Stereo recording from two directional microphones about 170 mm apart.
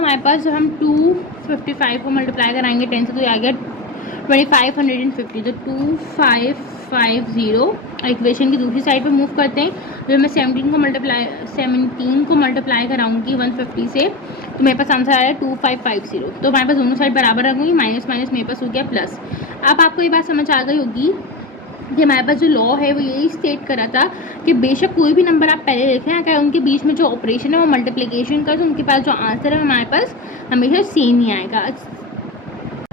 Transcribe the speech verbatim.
हमारे पास हम to fifty five को मल्टीप्लाई कराएंगे टेन से तो ये आ गया twenty five hundred and fifty. तो to five five zero equation की दूसरी साइड पे मूव करते हैं। जो मैं सेवनटीन को मल्टीप्लाई सेवनटीन को मल्टीप्लाई कराऊंगी वन फिफ्टी से तो मेरे पास आंसर आ रहा है टू फाइव फाइव ज़ीरो। तो हमारे पास दोनों साइड बराबर रखूँगी, माइनस माइनस मेरे पास हो गया प्लस। अब आपको ये बात समझ आ गई होगी कि हमारे पास जो लॉ है वो यही स्टेट करा था कि बेशक कोई भी नंबर आप पहले लिखें, अगर उनके बीच में जो ऑपरेशन है वो मल्टीप्लिकेशन का, तो उनके पास जो आंसर है हमारे पास हमेशा सेम ही आएगा।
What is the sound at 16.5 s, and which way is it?
A woman's voice, 55° left (ahead or behind).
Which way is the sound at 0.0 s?
40° left (ahead or behind).